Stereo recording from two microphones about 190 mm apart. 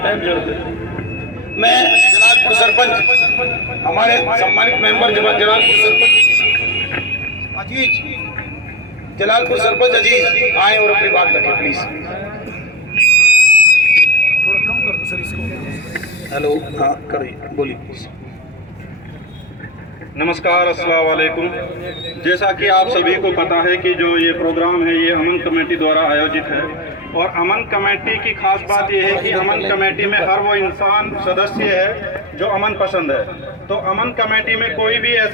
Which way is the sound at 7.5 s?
30° left (ahead or behind).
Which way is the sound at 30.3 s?
50° left (ahead or behind).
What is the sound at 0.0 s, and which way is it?
A man's voice, 15° left (ahead or behind).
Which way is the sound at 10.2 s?
55° left (ahead or behind).